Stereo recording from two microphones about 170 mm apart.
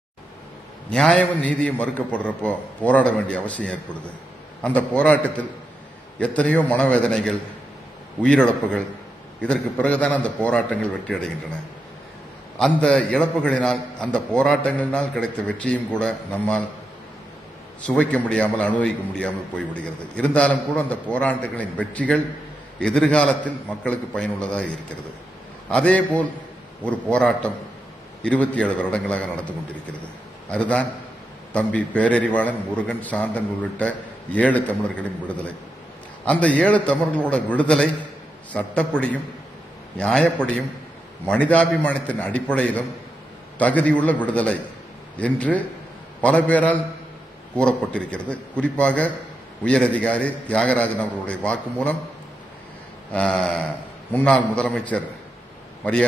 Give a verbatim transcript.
நியாயமும் நீதியும் மறுக்கப்படுறப்போ போராட வேண்டிய அவசியம் ஏற்படுது. அந்த போராட்டத்தில் எத்தனையோ மனவேதனைகள், உயிரிழப்புகள், இதற்கு பிறகுதான் அந்த போராட்டங்கள் வெற்றி அடைகின்றன. அந்த இழப்புகளினால், அந்த போராட்டங்களினால் கிடைத்த வெற்றியும் கூட நம்மால் சுவைக்க முடியாமல், அனுபவிக்க முடியாமல் போய்விடுகிறது. இருந்தாலும் கூட அந்த போராட்டங்களின் வெற்றிகள் எதிர்காலத்தில் மக்களுக்கு பயனுள்ளதாக இருக்கிறது. அதேபோல் ஒரு போராட்டம் இருபத்தி ஏழு வருடங்களாக நடந்து கொண்டிருக்கிறது. அதுதான் தம்பி பேரறிவாளன், முருகன், சாந்தன் உள்ளிட்ட ஏழு தமிழர்களின் விடுதலை. அந்த ஏழு தமிழர்களோட விடுதலை சட்டப்படியும் நியாயப்படியும் மனிதாபிமானத்தின் அடிப்படையிலும் தகுதியுள்ள விடுதலை என்று பல பேரால் கூறப்பட்டிருக்கிறது. குறிப்பாக உயரதிகாரி தியாகராஜன் அவர்களுடைய வாக்குமூலம், முன்னாள் முதலமைச்சர் மரியாதை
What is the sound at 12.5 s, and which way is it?
A man's voice, 5° left (ahead or behind).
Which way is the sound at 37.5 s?
5° left (ahead or behind).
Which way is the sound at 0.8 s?
5° left (ahead or behind).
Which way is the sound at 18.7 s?
5° left (ahead or behind).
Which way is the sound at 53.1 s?
5° left (ahead or behind).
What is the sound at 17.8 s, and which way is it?
A man's voice, 10° left (ahead or behind).